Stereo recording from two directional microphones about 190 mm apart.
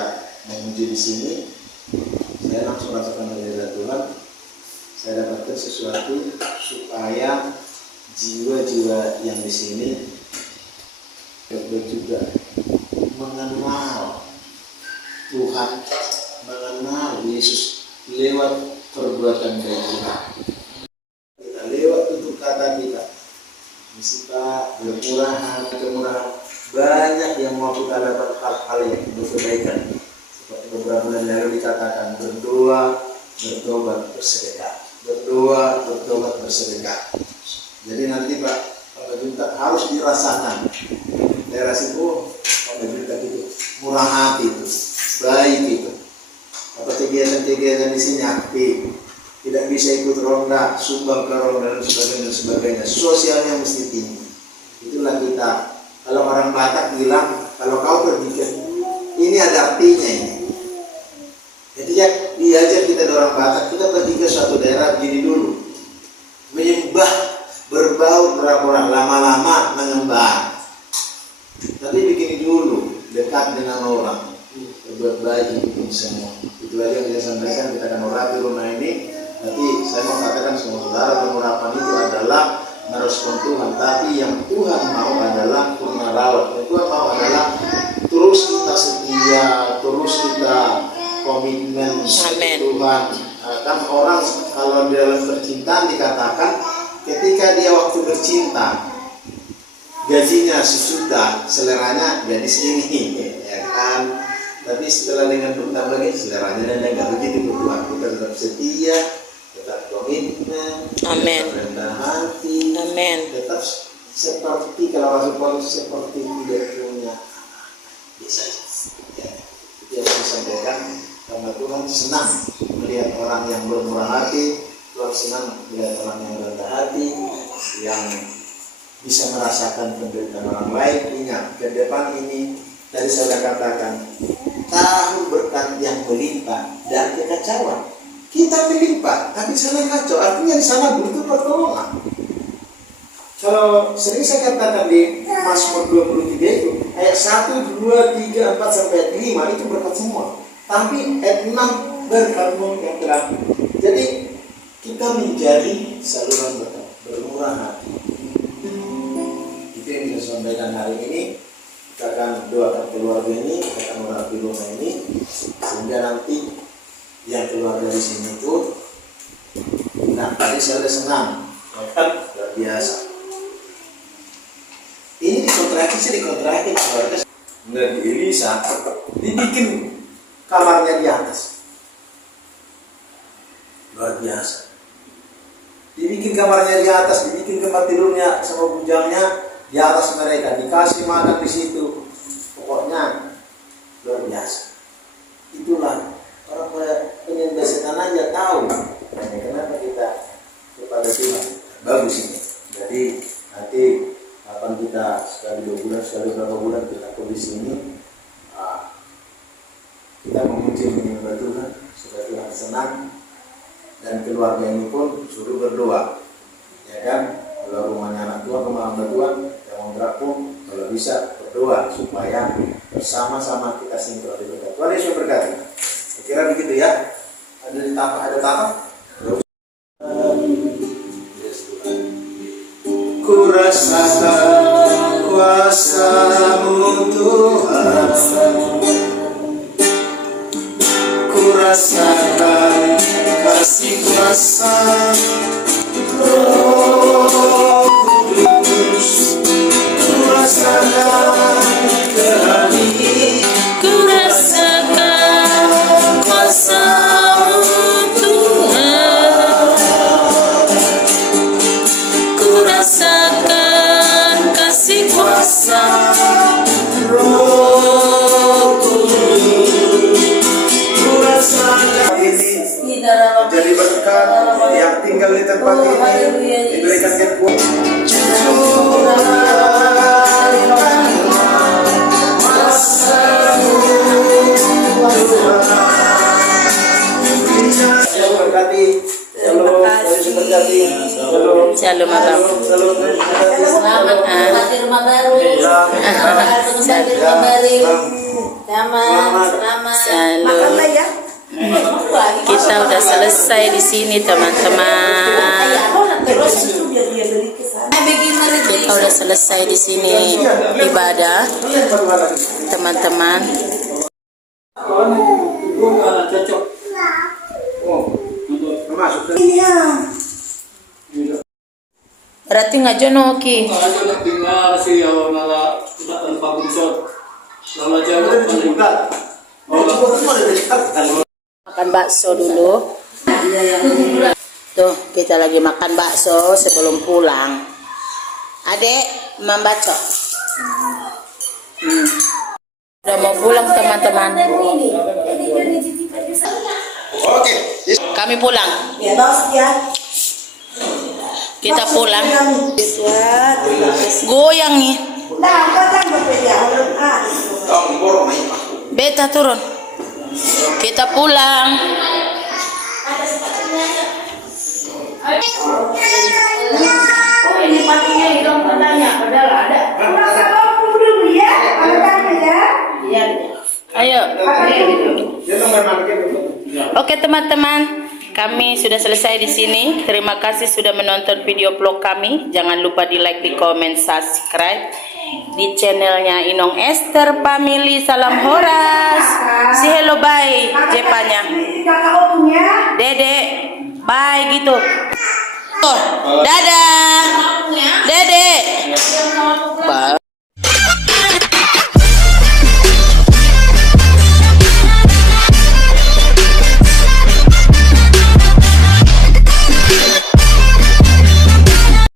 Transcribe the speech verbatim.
menguji di sini, saya langsung rasakan dari Tuhan, saya dapatkan sesuatu supaya jiwa-jiwa yang di sini juga mengenal Tuhan, mengenal Yesus lewat perbuatan kita. Kita lewat tutur kata kita, suka kemurahan, kemurahan. Banyak yang mau kita dapat hal-hal yang berkebaikan. Seperti beberapa bulan lalu dikatakan, berdoa, bertobat, bersedekah. Berdoa, bertobat, bersedekah. Jadi nanti Pak, Pak Junta harus dirasakan. Daerah situ, Pak Junta itu murah hati itu, baik itu. Apa kegiatan-kegiatan di sini aktif. Tidak bisa ikut ronda, sumbang ke ronda dan sebagainya, dan sebagainya. Sosialnya mesti tinggi. Itulah kita. Kalau orang Batak bilang, kalau kau berpikir, ini ada artinya ini. Jadi ya, diajar kita dari orang Batak, kita pergi ke suatu daerah begini dulu. Menyembah, berbau, berapa lama-lama mengembang. Tapi begini dulu, dekat dengan orang. Berbuat baik itu semua. Itu aja yang saya sampaikan, kita akan urapi rumah ini. Nanti saya mau katakan semua saudara, pengurapan itu adalah merespon Tuhan, tapi yang Tuhan mau adalah purna rawat. Yang Tuhan mau adalah terus kita setia, terus kita komitmen sama Tuhan. Kan orang kalau di dalam percintaan dikatakan ketika dia waktu bercinta gajinya sejuta, seleranya jadi segini, ya kan? Tapi setelah dengan bertambah lagi seleranya dan enggak begitu Tuhan. Kita tetap setia, tetap komitmen, amen, tetap rendah hati, amen, tetap seperti kalau Rasul Paulus seperti tidak punya bisa ya. Itu yang saya sampaikan, karena Tuhan senang melihat orang yang bermurah hati, Tuhan senang melihat orang yang rendah hati, yang bisa merasakan penderitaan orang lain. Ingat, ke depan ini tadi saya sudah katakan, tahun berkat yang melimpah dan kekacauan. Kita melimpah, tapi sana kacau. Artinya di sana butuh pertolongan. Kalau sering saya katakan di Mazmur dua puluh tiga itu, ayat satu, dua, tiga, empat, sampai lima itu berkat semua. Tapi ayat enam berkatmu yang terakhir. Jadi kita menjadi saluran berkat, bermurah hati. Itu yang kita sampaikan hari ini. Kita akan doakan keluarga ini, kita akan merapi rumah ini, sehingga nanti yang keluar dari sini itu, nah tadi saya sudah senang, kan luar biasa. Ini dikontrakin sih dikontrakin keluarga. Nggak di Elisa, dibikin kamarnya di atas, luar biasa. Dibikin kamarnya di atas, dibikin tempat tidurnya sama bujangnya di atas mereka, dikasih makan di situ, pokoknya luar biasa. Itulah orang penyembah setan aja tahu. Nah, kenapa kita kepada Tuhan? Bagus ini. Jadi nanti kapan kita sekali dua bulan, sekali berapa bulan kita ke di sini, Kita memuji menyembah Tuhan supaya Tuhan senang, dan keluarga ini pun suruh berdoa, ya kan? Kalau rumahnya anak Tuhan, rumah hamba Tuhan yang mau berapung, kalau bisa berdoa supaya bersama-sama kita sinkron di berkat. Tuhan Yesus berkati. Kira begitu ya. Ada ditambah, ada tambah? Ku rasakan kuasa-Mu Tuhan, ku rasakan kasih kuasa Roh Kudus, ku rasakan kehadiran, ku rasakan kuasa-Mu Tuhan, ku rasakan kasih kuasa Roh Kudus, ku rasakan ini jadi berkat yang tinggal di tempat ini, diberikan Shalom abang. Selamat hadir rumah baru. Hadir rumah baru. Selamat, selamat. Makanlah ya. Kita udah selesai di sini teman-teman. Kita udah selesai di sini ibadah teman-teman. Berarti ngajono ki. Tinggal si yang malah tidak tanpa bunsot. Lalu jangan juga. Makan bakso dulu. Tuh, kita lagi makan bakso sebelum pulang. Adek, membaca. Hmm. Udah mau pulang teman-teman. Oke, kami pulang. Kita pulang. Goyang nih. Beta turun. Kita pulang. Oh ini patinya hilang tandanya, padahal ada. Ayo. Oke teman-teman, kami sudah selesai di sini. Terima kasih sudah menonton video vlog kami. Jangan lupa di like, di komen, subscribe di channelnya Inong Esther Family. Salam Horas. Si hello bye Jepanya. Dede bye gitu. Oh, dadah. Dede. Bye.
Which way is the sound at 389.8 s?
15° right (ahead or behind).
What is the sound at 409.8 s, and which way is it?
Music, centre (ahead or behind).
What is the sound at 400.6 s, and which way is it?
Music, centre (ahead or behind).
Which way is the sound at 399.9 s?
5° right (ahead or behind).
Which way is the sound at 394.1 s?
20° right (ahead or behind).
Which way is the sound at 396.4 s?
5° right (ahead or behind).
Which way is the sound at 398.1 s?
5° right (ahead or behind).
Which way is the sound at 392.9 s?
20° right (ahead or behind).